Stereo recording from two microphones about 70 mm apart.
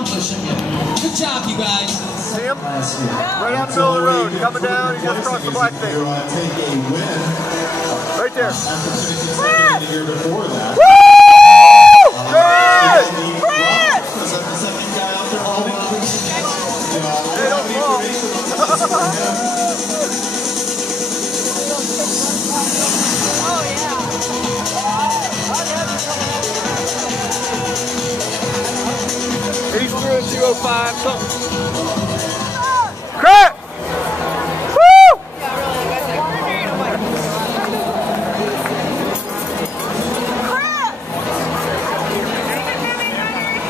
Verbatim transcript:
Good job, you guys. See him? Right out the middle of the road. Coming down, he just crossed the black thing. Right there. Woo! Good! Hey, don't fall. Oh, yeah. eighty-three two oh five, something. Crack! Woo!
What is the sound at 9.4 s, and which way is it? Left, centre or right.
Speech, left.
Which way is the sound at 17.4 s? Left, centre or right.
Centre.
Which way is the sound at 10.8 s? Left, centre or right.
Centre.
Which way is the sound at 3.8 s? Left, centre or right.
Left.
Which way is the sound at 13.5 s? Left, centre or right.
Centre.